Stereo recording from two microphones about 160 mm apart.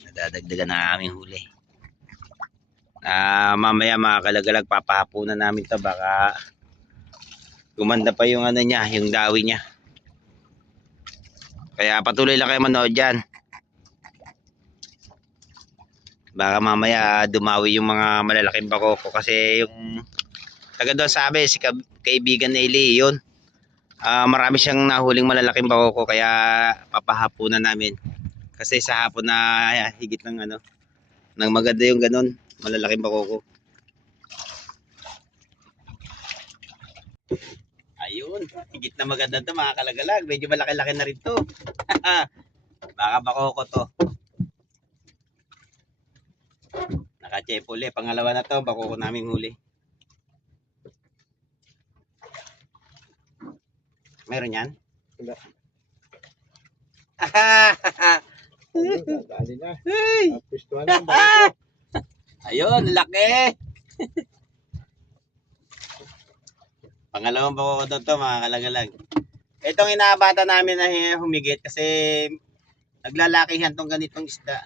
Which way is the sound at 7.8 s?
15° right (ahead or behind).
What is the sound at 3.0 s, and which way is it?
Speech, 5° right (ahead or behind).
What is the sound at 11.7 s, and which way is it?
Speech, 5° right (ahead or behind).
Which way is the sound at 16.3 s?
Centre (ahead or behind).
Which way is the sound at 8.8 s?
5° right (ahead or behind).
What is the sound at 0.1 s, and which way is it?
Speech, centre (ahead or behind).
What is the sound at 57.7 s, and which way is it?
A man's voice, 10° left (ahead or behind).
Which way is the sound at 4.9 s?
20° right (ahead or behind).